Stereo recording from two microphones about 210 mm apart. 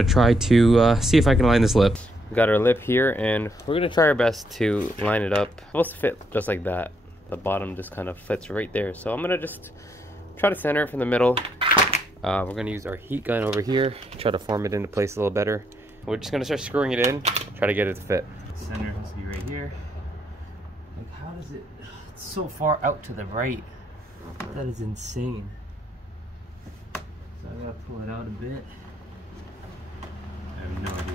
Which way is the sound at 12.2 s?
5° left (ahead or behind).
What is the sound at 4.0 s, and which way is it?
Speech, 5° left (ahead or behind).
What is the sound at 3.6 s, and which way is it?
Speech, 25° left (ahead or behind).